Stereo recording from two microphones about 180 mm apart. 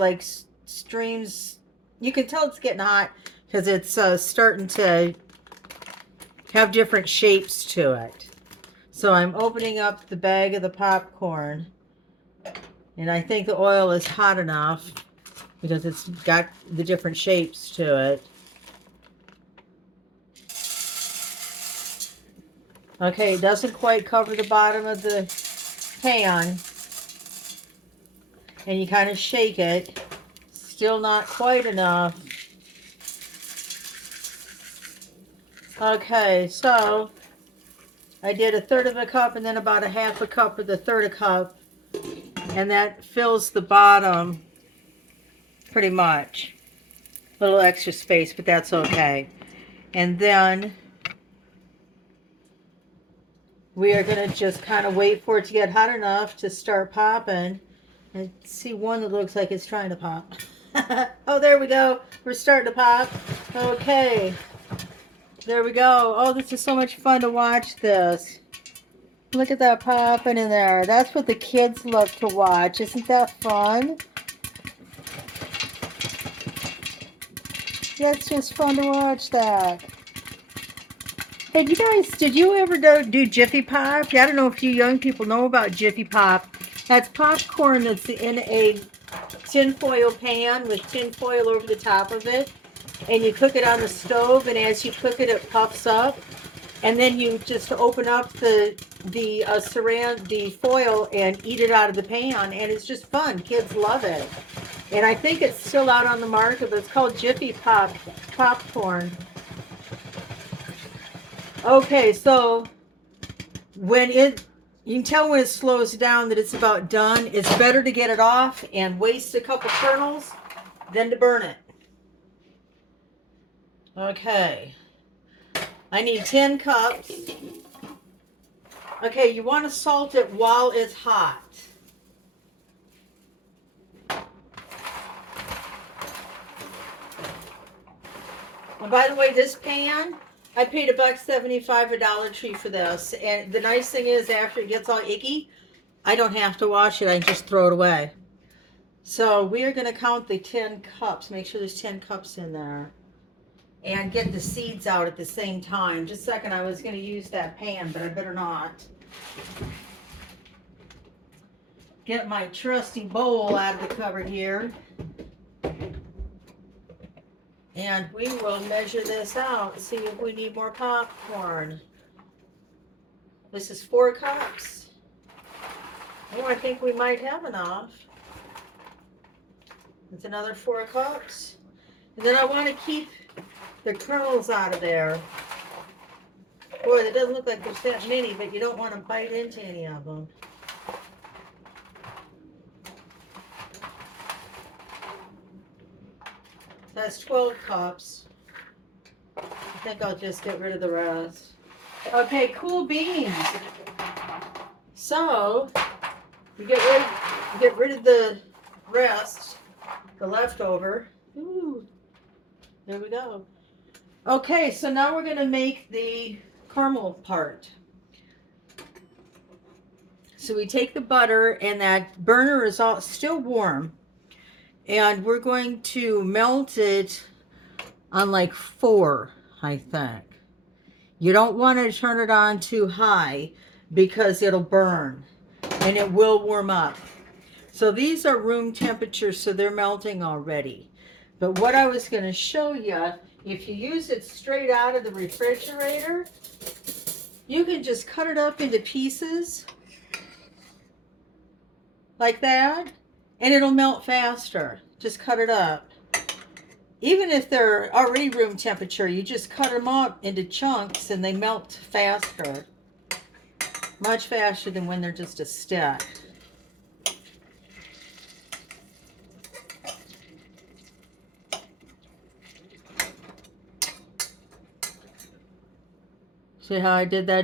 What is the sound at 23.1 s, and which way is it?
Speech, 20° right (ahead or behind).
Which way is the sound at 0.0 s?
25° right (ahead or behind).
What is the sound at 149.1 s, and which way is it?
A woman's voice, 30° right (ahead or behind).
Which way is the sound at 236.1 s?
30° right (ahead or behind).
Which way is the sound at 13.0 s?
25° right (ahead or behind).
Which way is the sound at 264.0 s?
30° right (ahead or behind).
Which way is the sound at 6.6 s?
25° right (ahead or behind).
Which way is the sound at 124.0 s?
30° right (ahead or behind).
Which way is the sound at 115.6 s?
30° right (ahead or behind).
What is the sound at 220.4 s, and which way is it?
Speech, 35° right (ahead or behind).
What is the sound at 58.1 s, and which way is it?
Speech, 15° right (ahead or behind).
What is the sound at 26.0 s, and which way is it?
Speech, 25° right (ahead or behind).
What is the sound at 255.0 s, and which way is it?
A woman's voice, 30° right (ahead or behind).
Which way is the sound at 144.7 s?
35° right (ahead or behind).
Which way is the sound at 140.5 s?
35° right (ahead or behind).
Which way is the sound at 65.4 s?
30° right (ahead or behind).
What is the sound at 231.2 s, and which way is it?
Speech, 25° right (ahead or behind).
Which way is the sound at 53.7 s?
25° right (ahead or behind).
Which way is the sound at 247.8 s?
30° right (ahead or behind).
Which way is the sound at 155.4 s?
30° right (ahead or behind).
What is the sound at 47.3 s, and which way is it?
Speech, 35° right (ahead or behind).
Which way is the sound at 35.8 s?
25° right (ahead or behind).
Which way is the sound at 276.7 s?
30° right (ahead or behind).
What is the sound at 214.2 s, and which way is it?
Speech, 25° right (ahead or behind).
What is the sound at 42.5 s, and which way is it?
Speech, 25° right (ahead or behind).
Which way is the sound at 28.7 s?
25° right (ahead or behind).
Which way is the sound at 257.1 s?
30° right (ahead or behind).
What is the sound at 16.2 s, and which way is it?
Speech, 25° right (ahead or behind).